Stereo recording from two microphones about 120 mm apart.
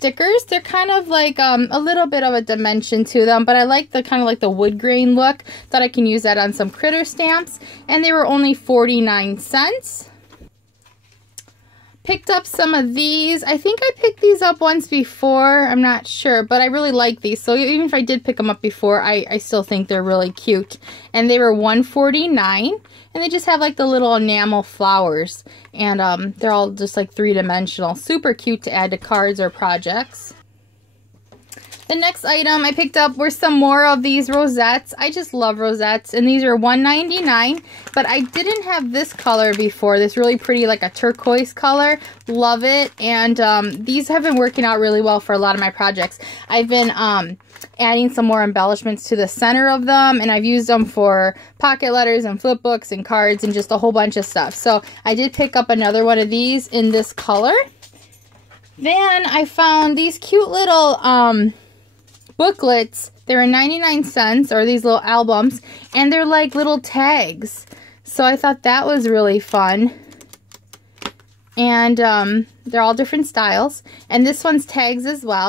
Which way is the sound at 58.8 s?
90° left.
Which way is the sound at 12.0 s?
45° left (ahead or behind).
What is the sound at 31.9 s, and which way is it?
A woman's voice, 45° left (ahead or behind).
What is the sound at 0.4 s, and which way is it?
A woman's voice, 60° left (ahead or behind).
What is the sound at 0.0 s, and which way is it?
A woman's voice, 40° left (ahead or behind).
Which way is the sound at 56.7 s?
35° left (ahead or behind).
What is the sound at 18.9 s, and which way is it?
Speech, 35° left (ahead or behind).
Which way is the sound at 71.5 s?
35° left (ahead or behind).